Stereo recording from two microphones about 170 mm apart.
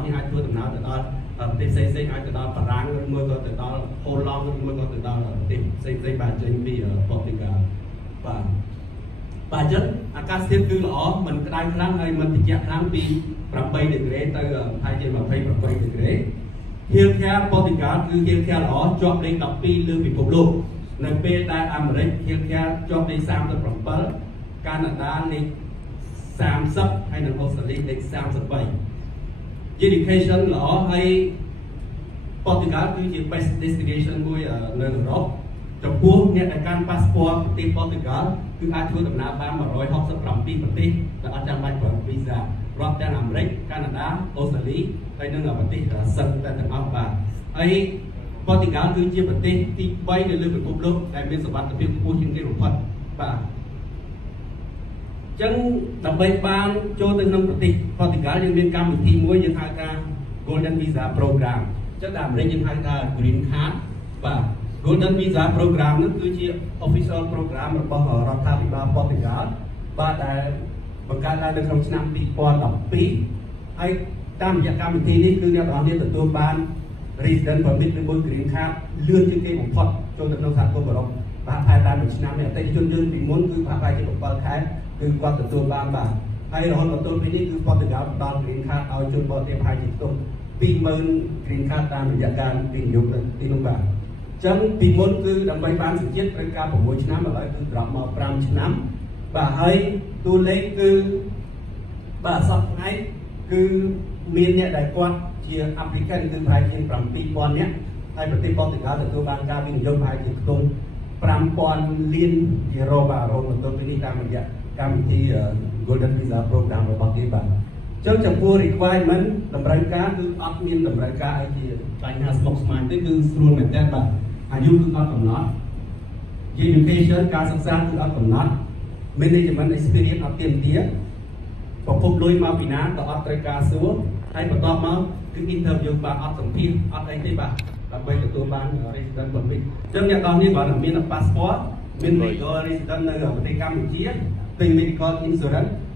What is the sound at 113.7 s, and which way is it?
A man's voice, 15° right (ahead or behind).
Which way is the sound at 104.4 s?
20° right (ahead or behind).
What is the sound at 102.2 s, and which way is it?
A man's voice, 20° right (ahead or behind).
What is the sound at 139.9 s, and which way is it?
A man's voice, 15° right (ahead or behind).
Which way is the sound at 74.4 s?
15° right (ahead or behind).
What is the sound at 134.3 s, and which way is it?
A man's voice, 15° right (ahead or behind).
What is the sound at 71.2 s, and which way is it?
A man's voice, 15° right (ahead or behind).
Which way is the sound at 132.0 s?
15° right (ahead or behind).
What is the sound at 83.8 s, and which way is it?
A man's voice, 20° right (ahead or behind).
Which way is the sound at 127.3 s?
15° right (ahead or behind).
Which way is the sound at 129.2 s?
20° right (ahead or behind).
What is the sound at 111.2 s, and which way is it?
A man's voice, 20° right (ahead or behind).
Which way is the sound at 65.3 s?
Centre (ahead or behind).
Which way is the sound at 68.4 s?
15° right (ahead or behind).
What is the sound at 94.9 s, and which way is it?
A man's voice, 15° right (ahead or behind).